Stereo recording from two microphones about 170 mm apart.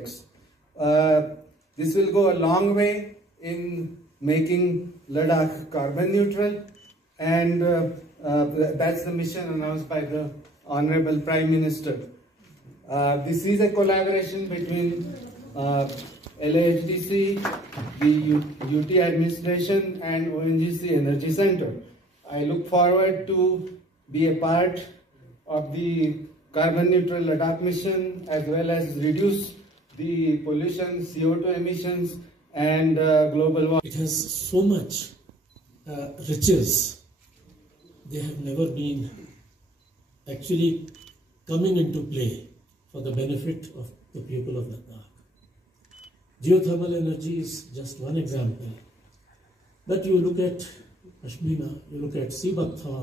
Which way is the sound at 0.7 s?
20° left (ahead or behind).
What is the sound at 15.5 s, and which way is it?
Speech, 35° left (ahead or behind).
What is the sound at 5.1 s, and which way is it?
Speech, 20° left (ahead or behind).